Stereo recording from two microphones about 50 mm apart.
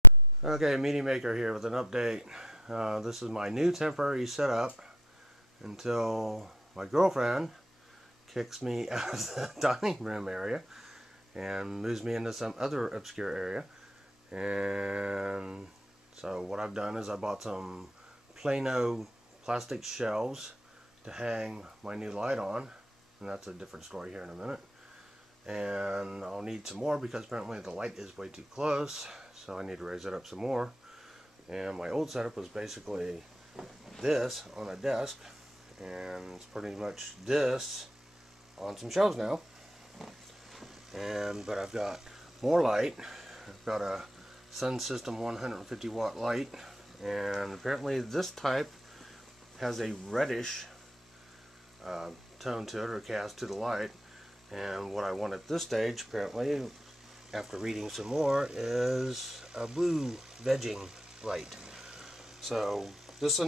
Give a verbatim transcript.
Okay, Media Maker here with an update. Uh, this is my new temporary setup until my girlfriend kicks me out of the dining room area and moves me into some other obscure area. And so what I've done is I bought some Plano plastic shelves to hang my new light on, and that's a different story here in a minute. And I'll need some more because apparently the light is way too close, so I need to raise it up some more. And my old setup was basically this on a desk, and it's pretty much this on some shelves now. And but I've got more light. I've got a Sun System one hundred fifty watt light, and apparently this type has a reddish uh, tone to it, or cast to the light. And what I want at this stage, apparently, after reading some more, is a blue vegging light. So this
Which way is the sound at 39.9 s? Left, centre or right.
Centre.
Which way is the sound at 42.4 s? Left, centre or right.
Centre.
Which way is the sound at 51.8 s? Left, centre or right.
Centre.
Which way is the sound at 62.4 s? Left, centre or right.
Centre.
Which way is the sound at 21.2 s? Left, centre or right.
Centre.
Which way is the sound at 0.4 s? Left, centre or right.
Centre.